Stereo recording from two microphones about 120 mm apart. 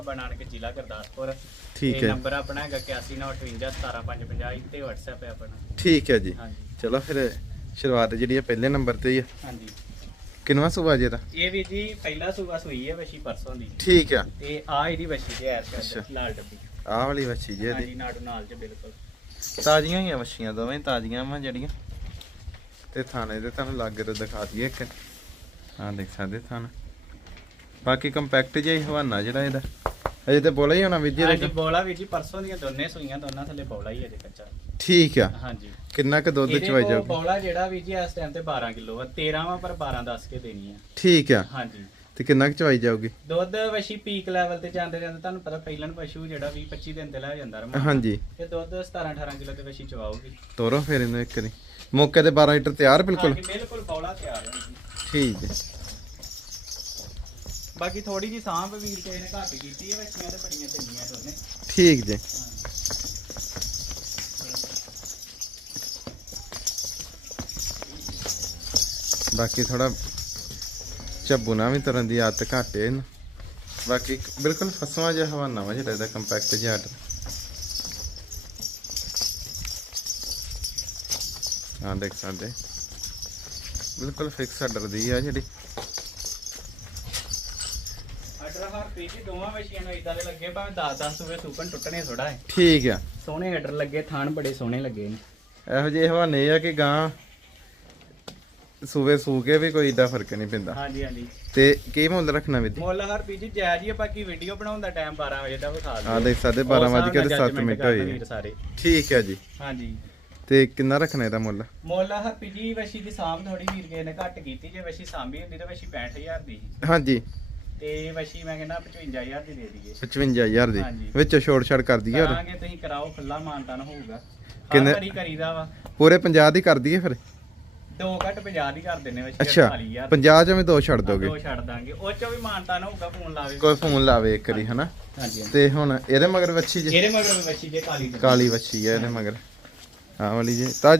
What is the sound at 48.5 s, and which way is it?
Speech, 10° right (ahead or behind).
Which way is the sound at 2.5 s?
10° right (ahead or behind).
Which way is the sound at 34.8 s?
25° right (ahead or behind).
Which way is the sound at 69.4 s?
20° right (ahead or behind).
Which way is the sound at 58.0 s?
Centre (ahead or behind).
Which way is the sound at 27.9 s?
15° right (ahead or behind).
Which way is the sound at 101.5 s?
30° right (ahead or behind).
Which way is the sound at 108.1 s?
Centre (ahead or behind).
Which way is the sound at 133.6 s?
30° right (ahead or behind).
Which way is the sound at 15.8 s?
35° right (ahead or behind).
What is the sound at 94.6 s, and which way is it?
Speech, 55° left (ahead or behind).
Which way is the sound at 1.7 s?
25° right (ahead or behind).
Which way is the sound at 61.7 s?
20° right (ahead or behind).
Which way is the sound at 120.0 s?
25° right (ahead or behind).